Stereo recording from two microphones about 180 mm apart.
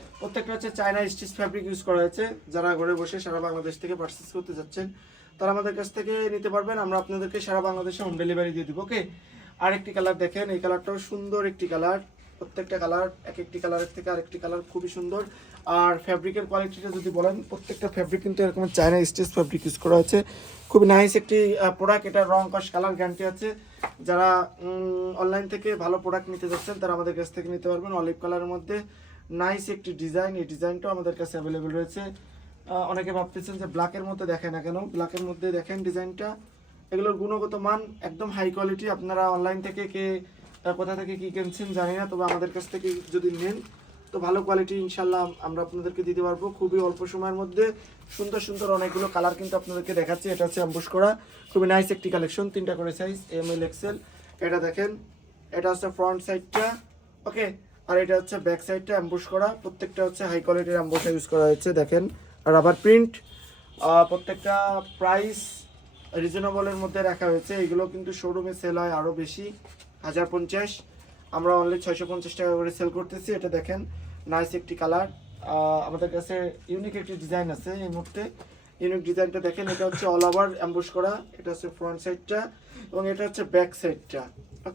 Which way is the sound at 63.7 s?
Centre (ahead or behind).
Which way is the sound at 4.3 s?
5° right (ahead or behind).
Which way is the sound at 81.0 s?
15° right (ahead or behind).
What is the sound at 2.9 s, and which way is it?
Speech, centre (ahead or behind).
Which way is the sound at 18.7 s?
5° right (ahead or behind).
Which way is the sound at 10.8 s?
20° right (ahead or behind).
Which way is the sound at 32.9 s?
5° right (ahead or behind).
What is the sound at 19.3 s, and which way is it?
Speech, 5° right (ahead or behind).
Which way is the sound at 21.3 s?
20° right (ahead or behind).